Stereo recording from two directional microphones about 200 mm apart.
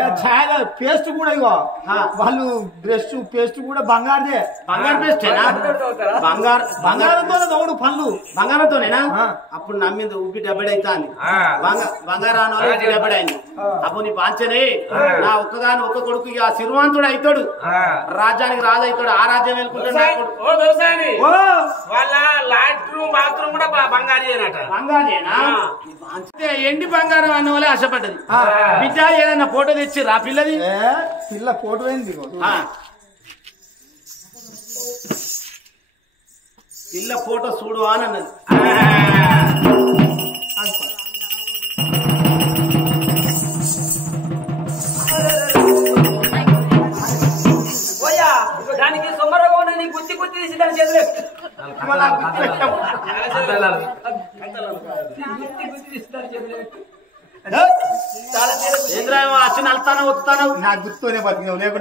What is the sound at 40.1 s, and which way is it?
Jingle bell, 5° right (ahead or behind).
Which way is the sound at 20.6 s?
10° left (ahead or behind).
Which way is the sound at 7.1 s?
25° right (ahead or behind).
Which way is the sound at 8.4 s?
15° left (ahead or behind).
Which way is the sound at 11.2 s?
Centre (ahead or behind).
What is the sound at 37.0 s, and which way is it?
A man's voice, 10° left (ahead or behind).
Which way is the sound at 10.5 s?
15° left (ahead or behind).